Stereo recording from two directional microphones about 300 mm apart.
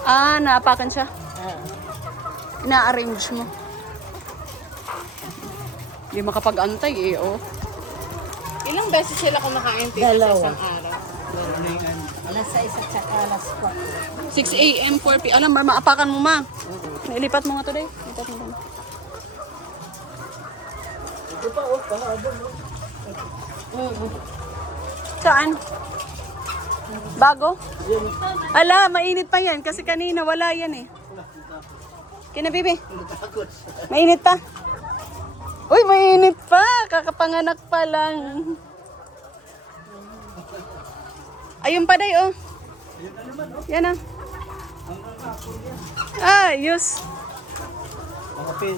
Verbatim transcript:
Ah, naapakan siya? Oo. Ina-arrange mo. Hindi makapag-antay eh, oh. Ilang beses sila kumakain tito sa isang araw? Alas sais at saka alas kwatro. six a m, four p m Alam, Mar, maapakan mo, ma. Nailipat mo nga to, day. Ilipat mo doon. Ito pa, oh. Pahabon, oh. Saan? Bago? Ala, mainit pa yan. Kasi kanina wala yan eh. Kinabibi? Mainit pa? Uy, mainit pa. Kakapanganak pa lang. Ayun pa, day, oh. Yan, ah. Ah, yus.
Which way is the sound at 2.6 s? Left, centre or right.
Centre.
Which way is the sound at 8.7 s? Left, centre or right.
Left.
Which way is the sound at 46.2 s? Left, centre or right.
Centre.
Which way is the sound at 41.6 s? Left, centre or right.
Centre.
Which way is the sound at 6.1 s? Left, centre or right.
Centre.